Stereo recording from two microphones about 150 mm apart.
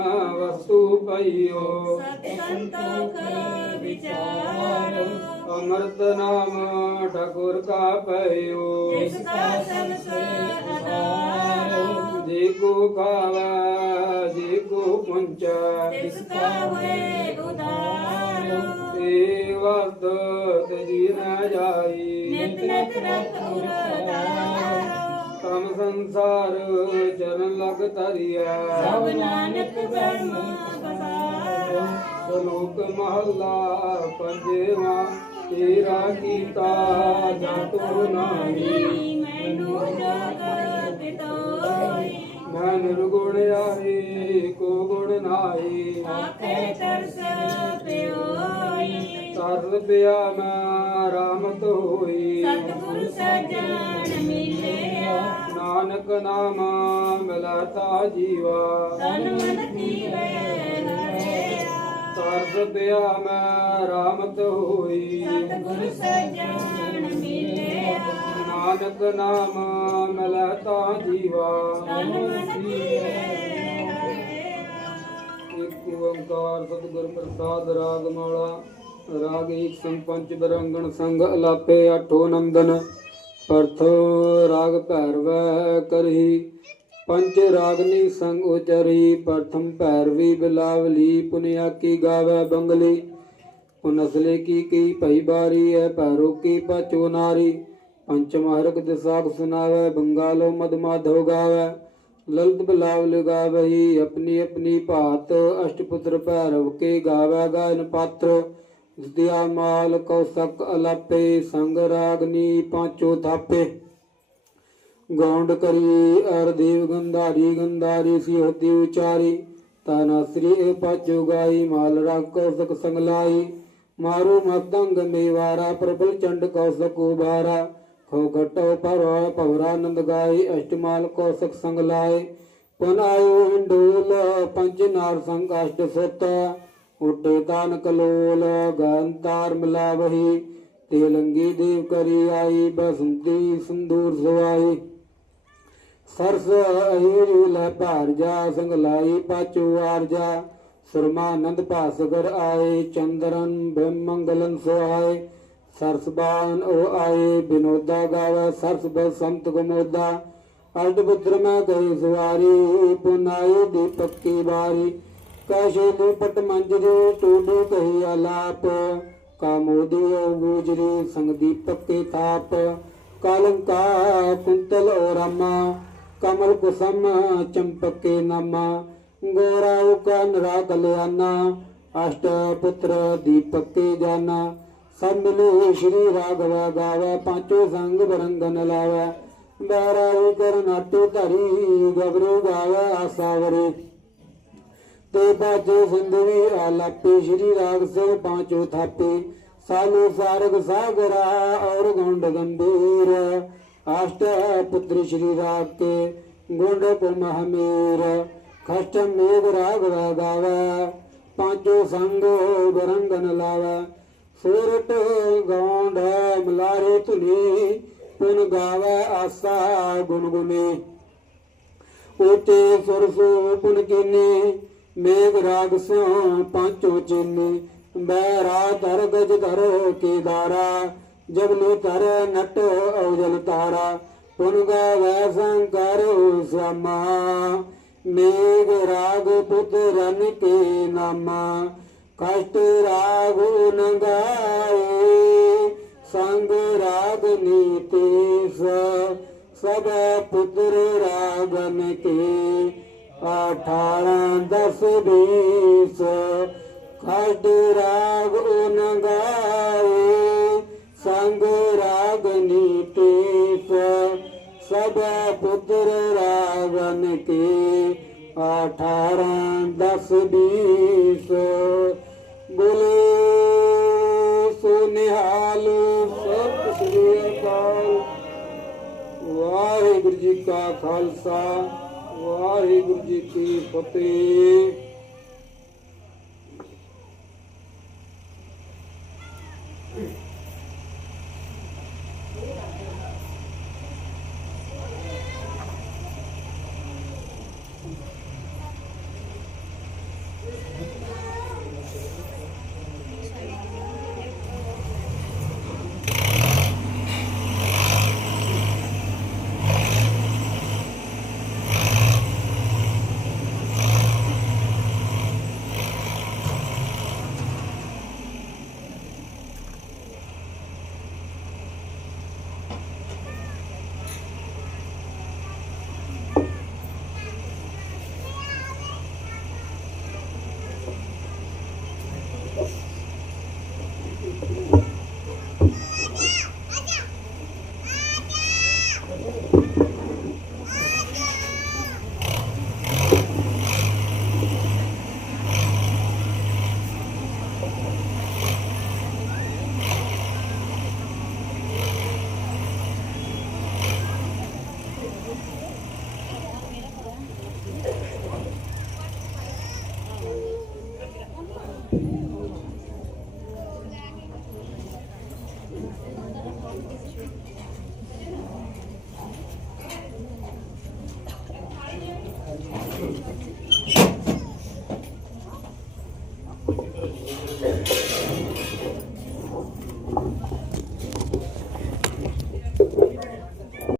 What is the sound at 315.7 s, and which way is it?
Vehicle, 50° right (ahead or behind).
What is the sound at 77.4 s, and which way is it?
Speech, 35° left (ahead or behind).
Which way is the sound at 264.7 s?
35° left (ahead or behind).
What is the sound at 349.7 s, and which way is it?
Vehicle, 50° right (ahead or behind).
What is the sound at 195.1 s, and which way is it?
Speech, 35° left (ahead or behind).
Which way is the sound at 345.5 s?
50° right (ahead or behind).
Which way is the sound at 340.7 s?
50° right (ahead or behind).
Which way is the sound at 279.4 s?
35° left (ahead or behind).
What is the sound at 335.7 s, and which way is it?
Rowboat, 55° right (ahead or behind).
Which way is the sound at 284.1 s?
35° left (ahead or behind).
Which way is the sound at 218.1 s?
35° left (ahead or behind).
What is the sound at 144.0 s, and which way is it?
Mantra, 35° left (ahead or behind).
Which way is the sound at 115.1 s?
30° left (ahead or behind).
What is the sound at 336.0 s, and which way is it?
Children playing, 50° right (ahead or behind).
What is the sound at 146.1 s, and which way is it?
Mantra, 30° left (ahead or behind).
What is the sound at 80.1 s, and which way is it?
Speech, 35° left (ahead or behind).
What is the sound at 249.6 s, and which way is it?
Speech, 35° left (ahead or behind).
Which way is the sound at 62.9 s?
45° left (ahead or behind).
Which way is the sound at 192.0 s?
35° left (ahead or behind).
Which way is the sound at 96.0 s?
35° left (ahead or behind).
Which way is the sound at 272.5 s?
35° left (ahead or behind).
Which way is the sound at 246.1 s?
35° left (ahead or behind).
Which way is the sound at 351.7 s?
50° right (ahead or behind).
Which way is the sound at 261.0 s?
35° left (ahead or behind).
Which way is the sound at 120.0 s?
35° left (ahead or behind).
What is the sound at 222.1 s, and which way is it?
Mantra, 35° left (ahead or behind).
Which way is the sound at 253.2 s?
35° left (ahead or behind).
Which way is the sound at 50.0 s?
30° left (ahead or behind).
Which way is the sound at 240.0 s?
35° left (ahead or behind).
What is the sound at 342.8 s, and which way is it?
Vehicle, 50° right (ahead or behind).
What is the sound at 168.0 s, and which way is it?
Mantra, 30° left (ahead or behind).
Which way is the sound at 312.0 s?
50° right (ahead or behind).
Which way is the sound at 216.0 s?
35° left (ahead or behind).